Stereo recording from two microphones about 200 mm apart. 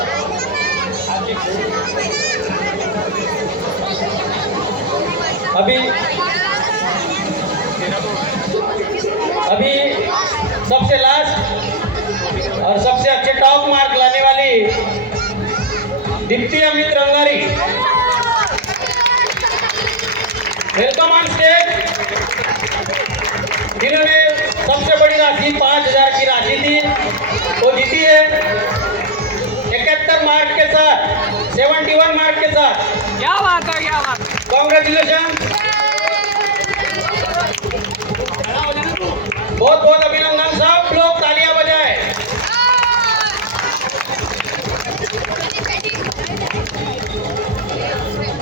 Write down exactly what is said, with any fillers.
अभी अभी सबसे लास्ट और सबसे अच्छे टॉप मार्क लाने वाली Deepti Amit Rangari, welcome on stage. जिन्होंने सबसे बड़ी राशि पाँच हजार की राशि थी वो जीती है इकहत्तर मार्क के साथ, इकहत्तर मार्क के साथ। क्या बात है, क्या बात। कांग्रेचुलेशन, बहुत बहुत अभिनंदन। सब लोग तालियां बजाएं।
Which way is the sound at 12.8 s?
45° right (ahead or behind).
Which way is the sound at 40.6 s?
45° right (ahead or behind).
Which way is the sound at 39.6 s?
45° right (ahead or behind).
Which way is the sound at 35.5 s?
55° right (ahead or behind).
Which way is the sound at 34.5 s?
45° right (ahead or behind).